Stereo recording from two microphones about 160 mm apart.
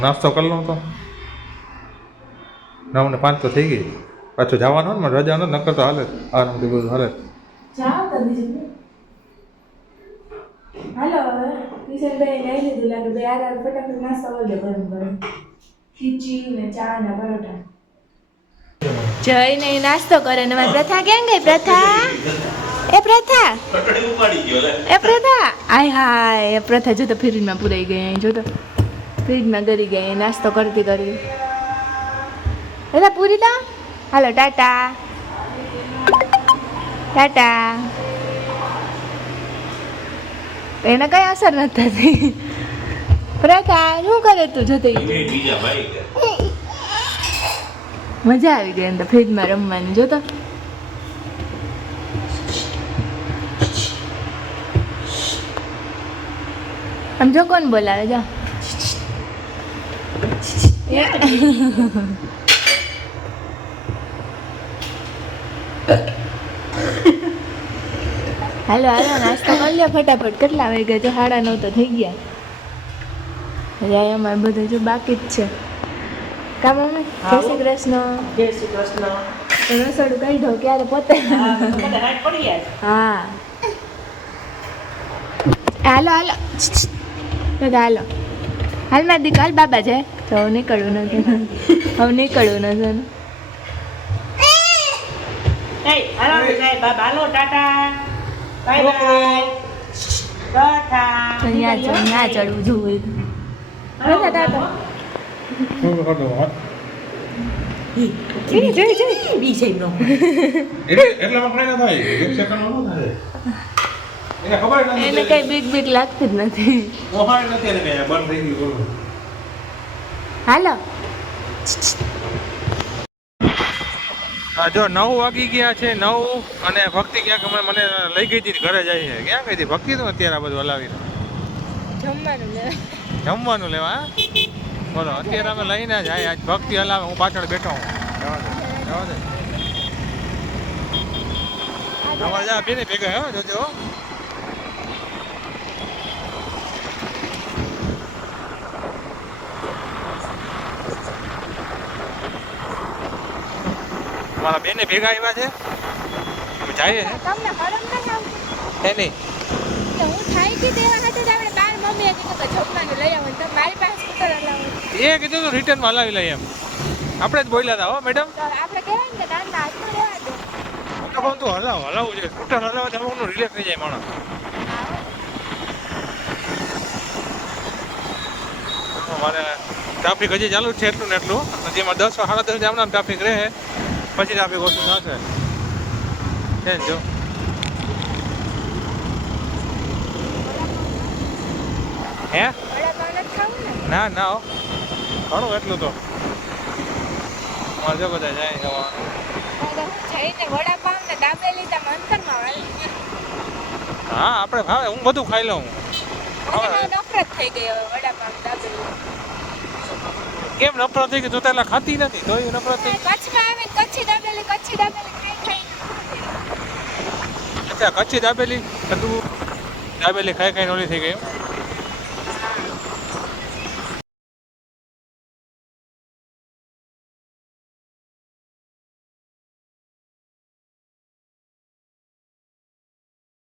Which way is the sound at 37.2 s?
Centre (ahead or behind).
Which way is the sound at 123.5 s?
Centre (ahead or behind).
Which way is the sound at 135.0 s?
5° right (ahead or behind).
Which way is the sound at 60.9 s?
40° right (ahead or behind).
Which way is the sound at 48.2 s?
20° right (ahead or behind).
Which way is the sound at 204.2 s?
5° left (ahead or behind).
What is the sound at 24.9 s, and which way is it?
Speech, 10° right (ahead or behind).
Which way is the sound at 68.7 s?
30° right (ahead or behind).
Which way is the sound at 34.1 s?
10° right (ahead or behind).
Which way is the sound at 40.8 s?
15° right (ahead or behind).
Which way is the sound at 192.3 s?
10° right (ahead or behind).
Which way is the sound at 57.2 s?
15° right (ahead or behind).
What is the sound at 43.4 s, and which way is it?
A woman's voice, 25° right (ahead or behind).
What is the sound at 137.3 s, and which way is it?
Speech, 5° left (ahead or behind).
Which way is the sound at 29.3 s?
20° right (ahead or behind).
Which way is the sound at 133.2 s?
5° left (ahead or behind).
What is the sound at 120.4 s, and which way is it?
Speech, 15° right (ahead or behind).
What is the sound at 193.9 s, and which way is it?
Speech, 5° left (ahead or behind).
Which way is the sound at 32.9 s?
25° right (ahead or behind).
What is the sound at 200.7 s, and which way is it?
Speech, 65° right (ahead or behind).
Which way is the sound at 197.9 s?
10° left (ahead or behind).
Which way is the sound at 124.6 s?
15° right (ahead or behind).